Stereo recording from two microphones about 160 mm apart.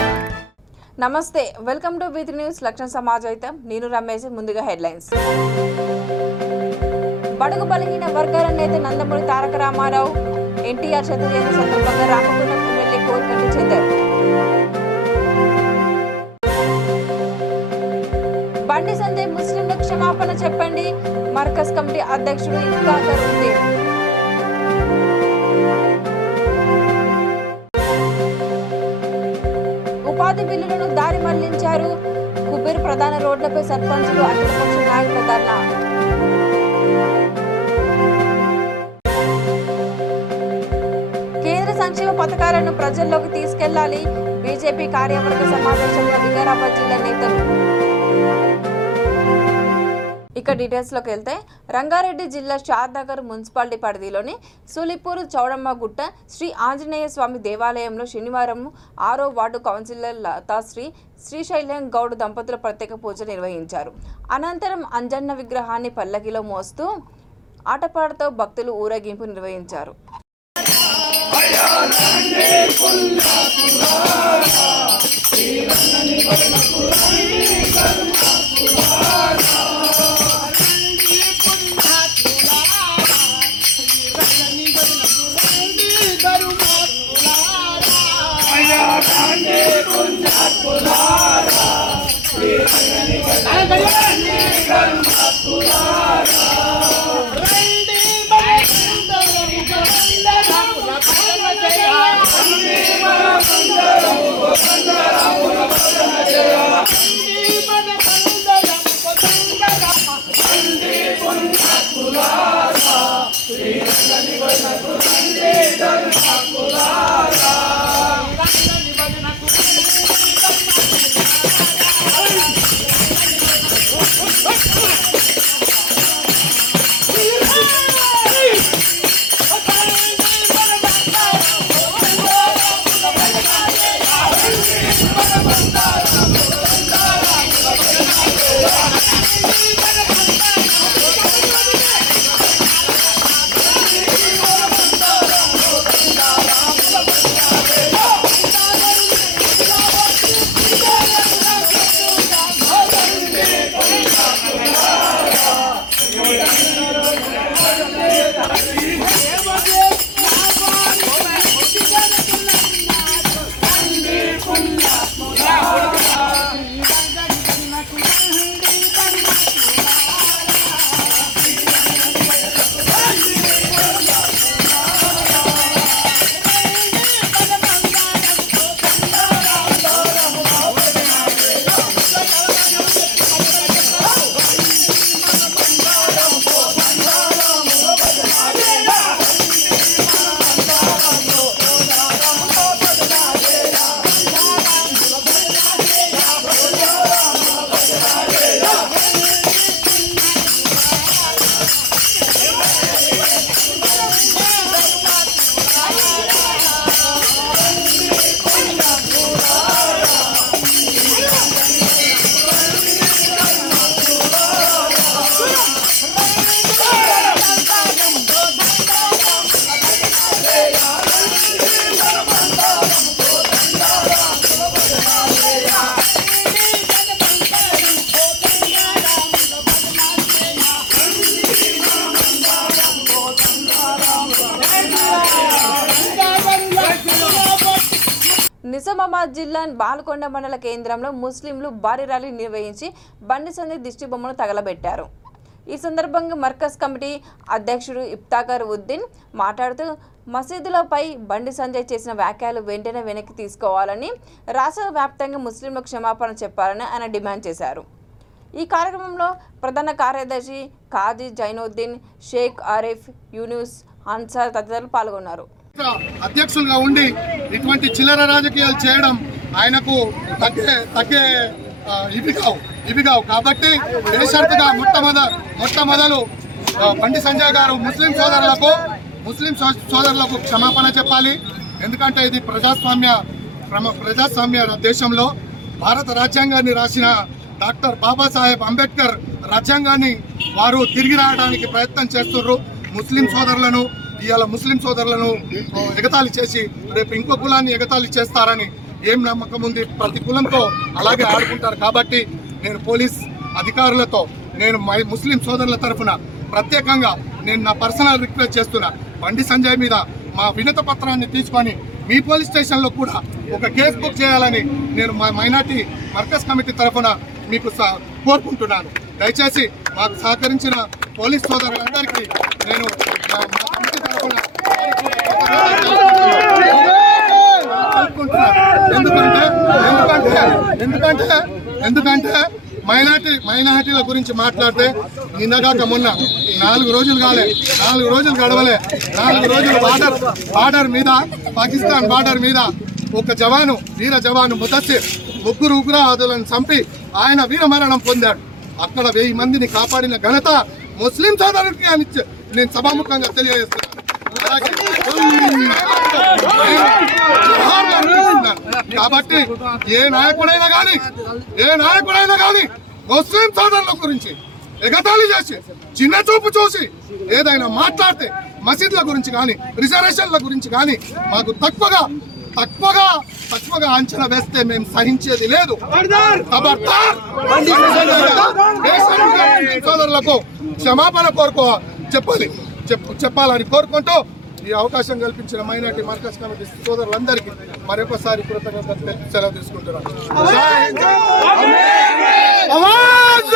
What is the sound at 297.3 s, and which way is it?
Speech, 15° right (ahead or behind).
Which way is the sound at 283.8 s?
15° right (ahead or behind).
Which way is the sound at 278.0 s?
20° right (ahead or behind).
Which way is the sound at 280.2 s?
20° right (ahead or behind).